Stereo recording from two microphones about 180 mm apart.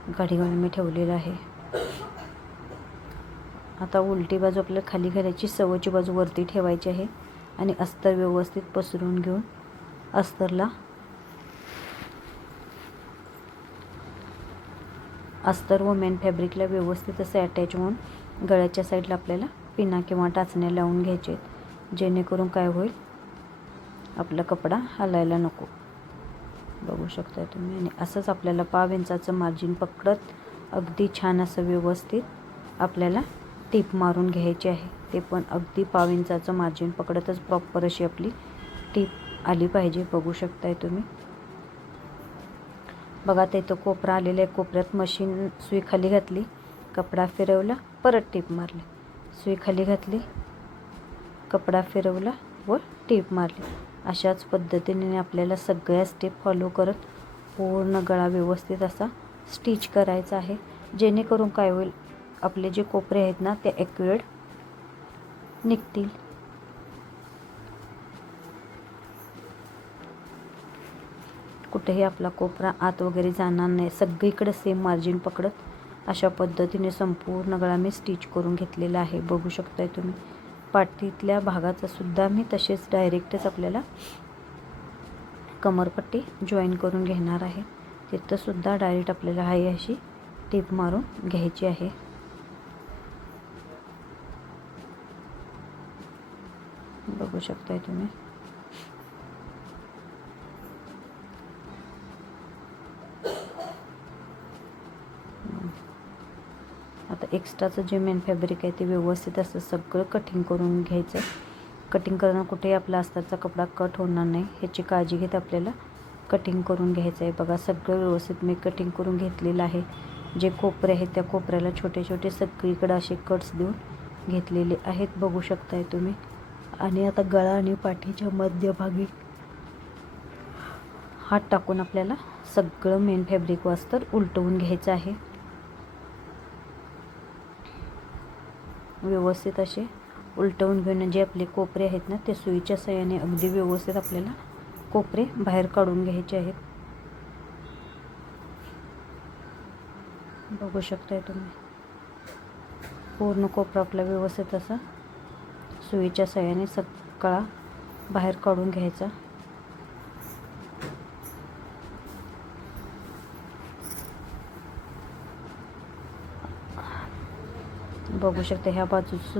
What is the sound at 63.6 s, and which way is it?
A woman's voice, centre (ahead or behind).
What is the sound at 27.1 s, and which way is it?
Speech, centre (ahead or behind).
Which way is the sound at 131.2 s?
5° left (ahead or behind).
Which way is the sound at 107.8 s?
Centre (ahead or behind).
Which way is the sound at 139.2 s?
5° left (ahead or behind).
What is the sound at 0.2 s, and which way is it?
Speech, centre (ahead or behind).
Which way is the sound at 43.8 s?
15° left (ahead or behind).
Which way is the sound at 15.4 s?
Centre (ahead or behind).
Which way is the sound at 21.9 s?
Centre (ahead or behind).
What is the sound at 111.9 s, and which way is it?
A woman's voice, 5° left (ahead or behind).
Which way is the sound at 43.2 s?
Centre (ahead or behind).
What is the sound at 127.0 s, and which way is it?
Speech, 5° left (ahead or behind).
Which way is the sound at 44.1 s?
Centre (ahead or behind).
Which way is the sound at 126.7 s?
5° left (ahead or behind).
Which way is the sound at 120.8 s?
Centre (ahead or behind).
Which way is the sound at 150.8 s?
5° left (ahead or behind).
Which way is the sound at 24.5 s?
5° left (ahead or behind).